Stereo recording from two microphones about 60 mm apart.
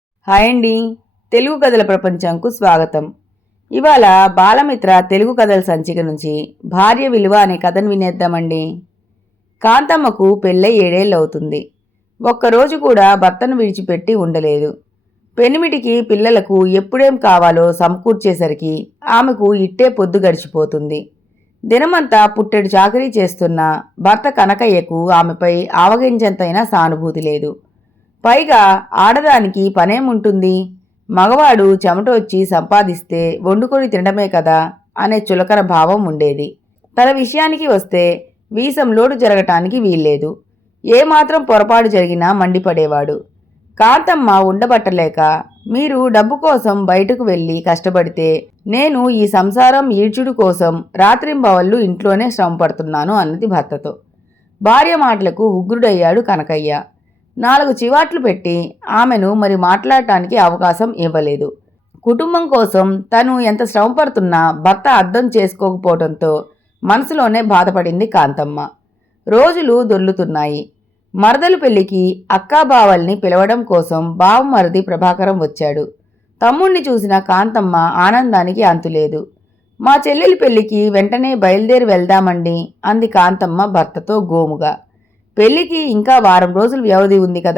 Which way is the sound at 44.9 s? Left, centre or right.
Left.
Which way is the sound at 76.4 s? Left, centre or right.
Left.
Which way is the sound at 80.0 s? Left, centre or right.
Left.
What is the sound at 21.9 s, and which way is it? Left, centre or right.
Speech, left.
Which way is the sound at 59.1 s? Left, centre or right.
Left.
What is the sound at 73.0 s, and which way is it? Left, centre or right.
Speech, left.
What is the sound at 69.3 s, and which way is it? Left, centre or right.
A woman's voice, left.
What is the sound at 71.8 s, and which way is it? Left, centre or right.
Speech, left.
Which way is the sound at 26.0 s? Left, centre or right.
Left.